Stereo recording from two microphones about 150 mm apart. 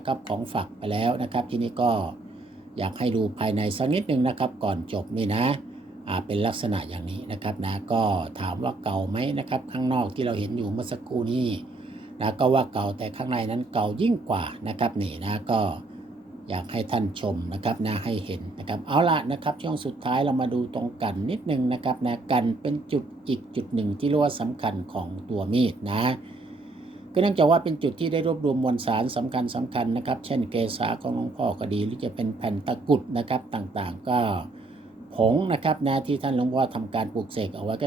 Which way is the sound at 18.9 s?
35° right (ahead or behind).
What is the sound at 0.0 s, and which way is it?
Speech, 35° right (ahead or behind).